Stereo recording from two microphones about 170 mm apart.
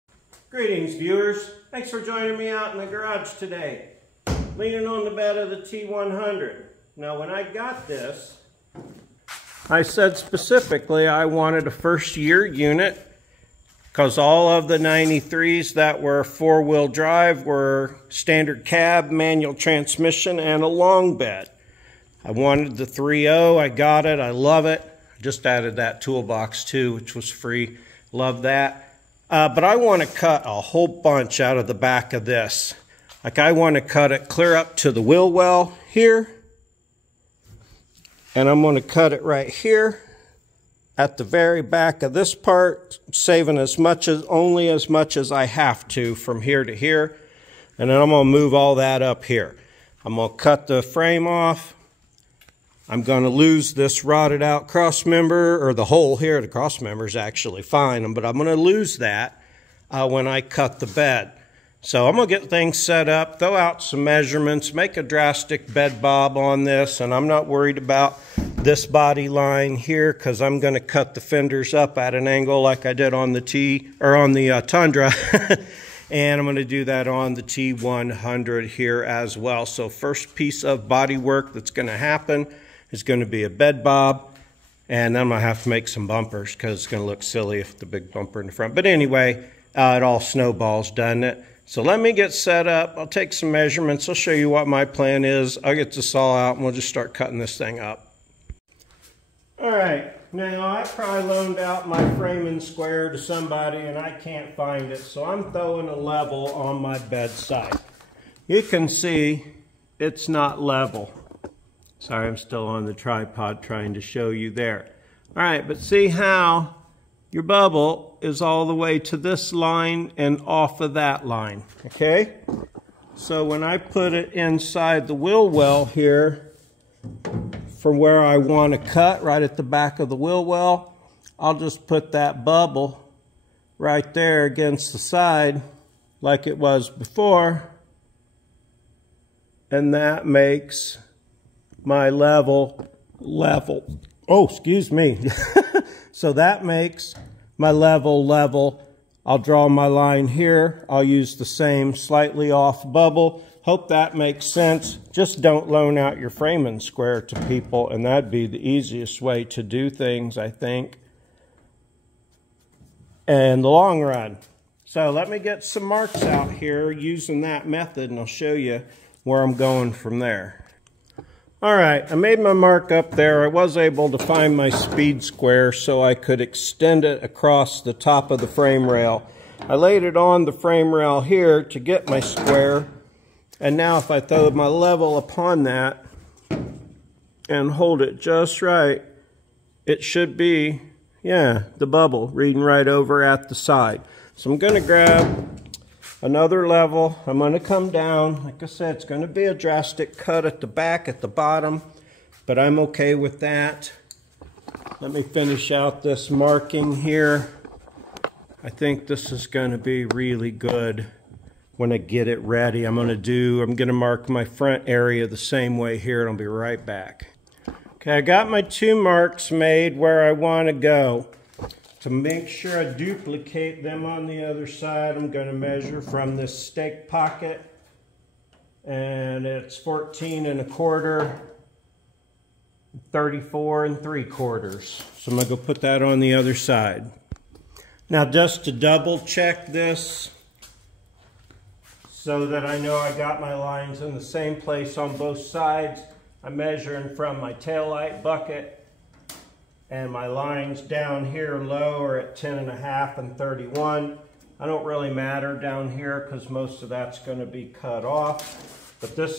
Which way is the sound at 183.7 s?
30° left (ahead or behind).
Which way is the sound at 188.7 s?
20° left (ahead or behind).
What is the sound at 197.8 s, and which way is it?
Speech, 45° left (ahead or behind).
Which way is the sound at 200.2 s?
10° left (ahead or behind).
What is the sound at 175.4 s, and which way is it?
Speech, 40° left (ahead or behind).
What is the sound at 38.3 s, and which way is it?
A man's voice, 35° right (ahead or behind).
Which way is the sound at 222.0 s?
75° left (ahead or behind).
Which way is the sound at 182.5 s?
20° right (ahead or behind).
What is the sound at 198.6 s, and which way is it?
Speech, 30° left (ahead or behind).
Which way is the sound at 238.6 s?
55° right (ahead or behind).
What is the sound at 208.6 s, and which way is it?
Speech, 5° left (ahead or behind).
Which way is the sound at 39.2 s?
10° right (ahead or behind).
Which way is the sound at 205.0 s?
25° right (ahead or behind).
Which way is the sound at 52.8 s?
20° right (ahead or behind).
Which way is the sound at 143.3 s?
35° left (ahead or behind).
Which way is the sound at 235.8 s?
60° left (ahead or behind).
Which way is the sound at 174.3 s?
35° right (ahead or behind).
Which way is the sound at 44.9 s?
10° right (ahead or behind).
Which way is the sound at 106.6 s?
35° left (ahead or behind).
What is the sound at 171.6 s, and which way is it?
A man's voice, 5° right (ahead or behind).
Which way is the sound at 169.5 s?
10° left (ahead or behind).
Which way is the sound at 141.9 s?
10° left (ahead or behind).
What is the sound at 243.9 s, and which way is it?
A man's voice, 20° left (ahead or behind).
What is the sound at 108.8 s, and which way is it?
A man's voice, 10° left (ahead or behind).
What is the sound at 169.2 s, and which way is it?
Speech, 30° left (ahead or behind).